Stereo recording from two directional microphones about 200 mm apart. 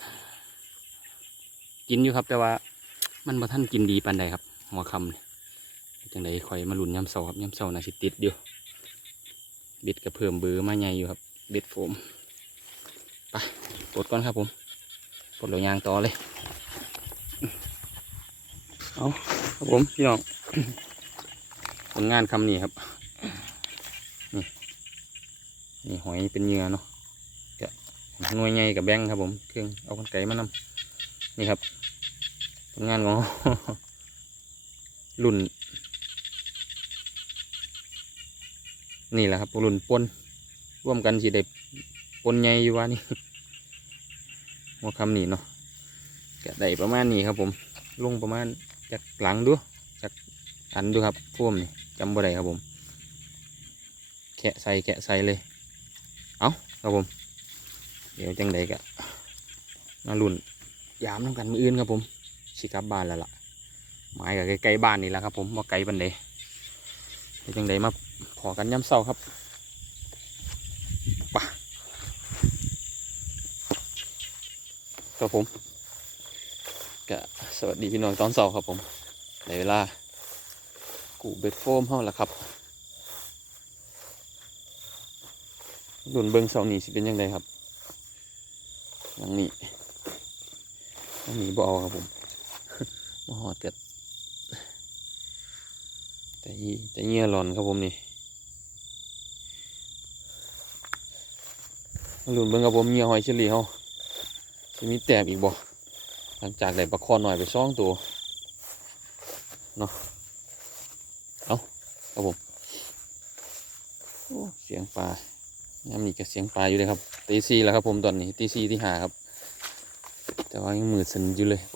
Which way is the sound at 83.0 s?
10° right (ahead or behind).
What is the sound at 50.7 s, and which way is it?
Cricket, 20° right (ahead or behind).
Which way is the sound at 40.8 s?
20° right (ahead or behind).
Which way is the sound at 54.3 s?
20° right (ahead or behind).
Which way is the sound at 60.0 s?
10° right (ahead or behind).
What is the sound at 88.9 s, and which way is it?
Cricket, 10° right (ahead or behind).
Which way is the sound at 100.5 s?
10° right (ahead or behind).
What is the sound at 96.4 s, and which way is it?
Speech, 5° right (ahead or behind).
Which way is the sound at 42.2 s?
20° right (ahead or behind).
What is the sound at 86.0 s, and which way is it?
Cricket, 10° right (ahead or behind).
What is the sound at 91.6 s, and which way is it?
Cricket, 10° right (ahead or behind).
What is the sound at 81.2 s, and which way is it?
Speech, centre (ahead or behind).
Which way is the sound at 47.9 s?
15° right (ahead or behind).